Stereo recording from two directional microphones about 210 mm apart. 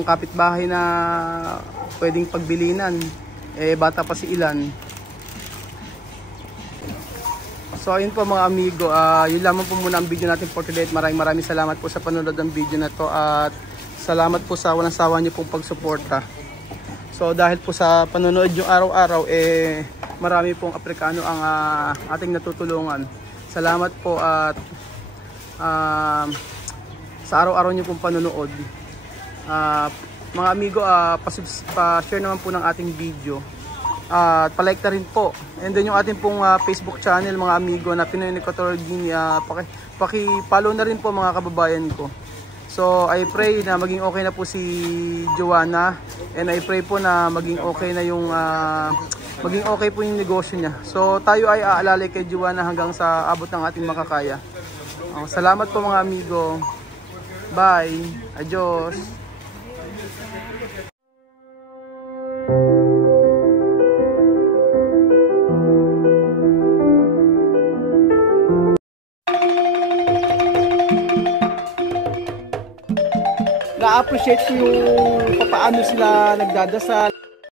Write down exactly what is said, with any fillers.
kapitbahay na pwedeng pagbilinan, eh bata pa si Ilan. So ayun po mga amigo, uh, yun lamang po muna ang video natin for today. Maraming maraming salamat po sa panonood ng video na to, at salamat po sa walang sawa niyo pong pagsuporta. So dahil po sa panonood yung araw-araw, eh marami pong Aprikano ang uh, ating natutulungan. Salamat po, at uh, sa araw-araw niyo pong panonood. Uh, mga amigo, uh, pa-share naman po ng ating video. At uh, palike na rin po. And then yung ating pong uh, Facebook channel mga amigo na Pinoy Equatorial Guinea, uh, paki-follow na rin po mga kababayan ko. So I pray na maging okay na po si Joanna, and I pray po na maging okay na yung uh, maging okay po yung negosyo niya. So tayo ay aalalay kay Joanna hanggang sa abot ng ating makakaya. Uh, salamat po mga amigo. Bye. Adios. Na-appreciate ko yung papaano sila nagdadasal.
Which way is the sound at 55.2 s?
10° left (ahead or behind).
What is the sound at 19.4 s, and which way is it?
Speech, 10° left (ahead or behind).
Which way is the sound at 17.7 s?
25° left (ahead or behind).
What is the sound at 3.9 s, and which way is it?
Speech, centre (ahead or behind).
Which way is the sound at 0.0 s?
15° left (ahead or behind).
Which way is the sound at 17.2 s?
5° left (ahead or behind).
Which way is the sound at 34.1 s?
10° left (ahead or behind).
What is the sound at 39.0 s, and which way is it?
Speech, 15° left (ahead or behind).